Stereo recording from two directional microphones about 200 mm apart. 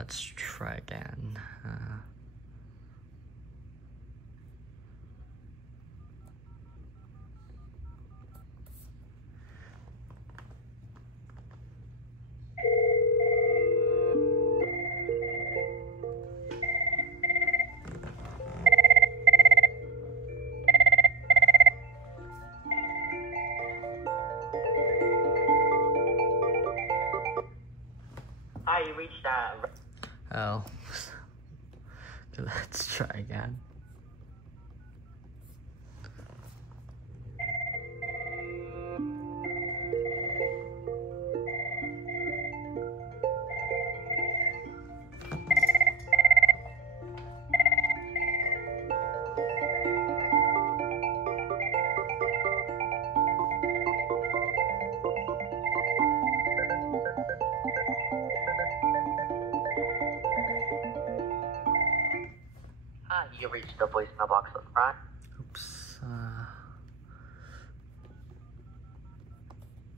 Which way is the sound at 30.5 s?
10° left (ahead or behind).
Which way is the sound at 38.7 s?
25° right (ahead or behind).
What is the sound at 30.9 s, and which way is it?
Speech, 5° right (ahead or behind).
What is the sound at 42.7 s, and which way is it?
Music, 35° right (ahead or behind).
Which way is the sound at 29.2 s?
5° right (ahead or behind).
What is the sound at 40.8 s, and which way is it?
Wind chime, 30° right (ahead or behind).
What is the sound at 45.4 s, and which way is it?
Telephone bell ringing, centre (ahead or behind).